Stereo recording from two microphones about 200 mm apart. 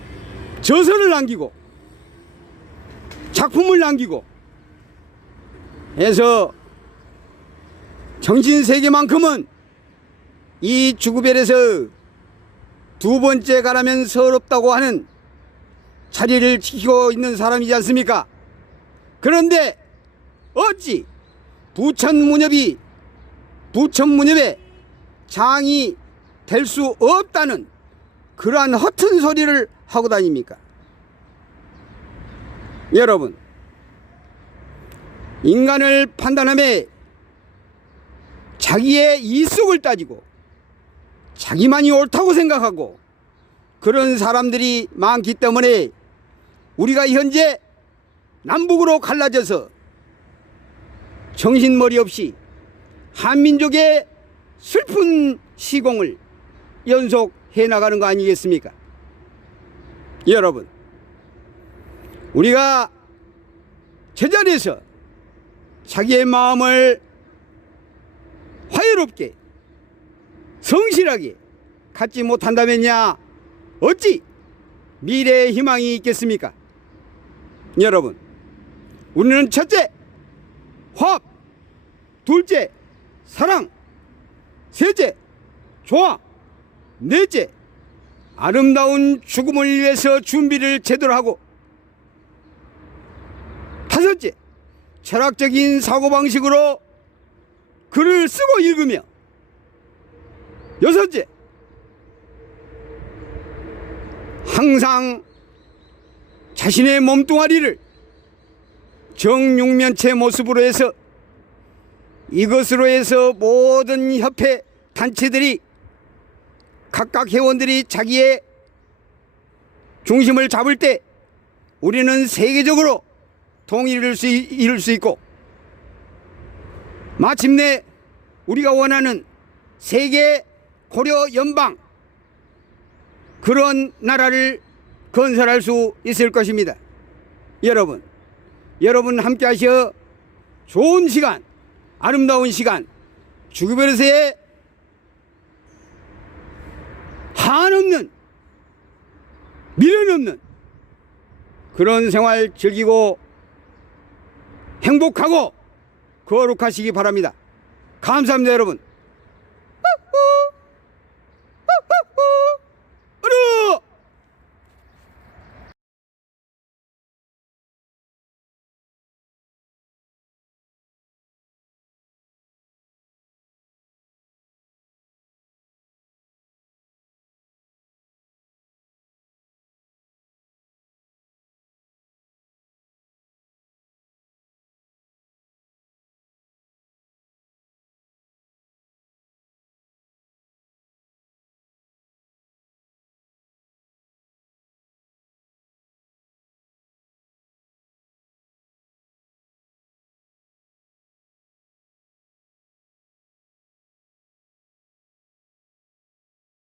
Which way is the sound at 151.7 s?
35° right (ahead or behind).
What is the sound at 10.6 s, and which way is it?
A man's voice, 25° right (ahead or behind).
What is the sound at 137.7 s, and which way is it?
A man's voice, 35° right (ahead or behind).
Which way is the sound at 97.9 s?
40° right (ahead or behind).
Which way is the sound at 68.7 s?
30° right (ahead or behind).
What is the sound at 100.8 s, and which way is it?
A man's voice, 40° right (ahead or behind).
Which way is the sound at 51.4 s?
30° right (ahead or behind).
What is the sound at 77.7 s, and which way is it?
A man's voice, 30° right (ahead or behind).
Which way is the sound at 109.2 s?
40° right (ahead or behind).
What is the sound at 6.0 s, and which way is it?
A man's voice, 25° right (ahead or behind).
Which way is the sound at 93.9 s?
40° right (ahead or behind).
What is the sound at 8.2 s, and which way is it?
A man's voice, 25° right (ahead or behind).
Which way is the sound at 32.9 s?
20° right (ahead or behind).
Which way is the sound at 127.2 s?
40° right (ahead or behind).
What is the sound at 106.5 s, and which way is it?
Speech, 35° right (ahead or behind).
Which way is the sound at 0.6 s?
25° right (ahead or behind).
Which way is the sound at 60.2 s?
25° right (ahead or behind).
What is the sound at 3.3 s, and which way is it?
Speech, 30° right (ahead or behind).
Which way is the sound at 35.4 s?
25° right (ahead or behind).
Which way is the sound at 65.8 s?
30° right (ahead or behind).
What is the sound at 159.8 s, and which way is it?
Music, 40° right (ahead or behind).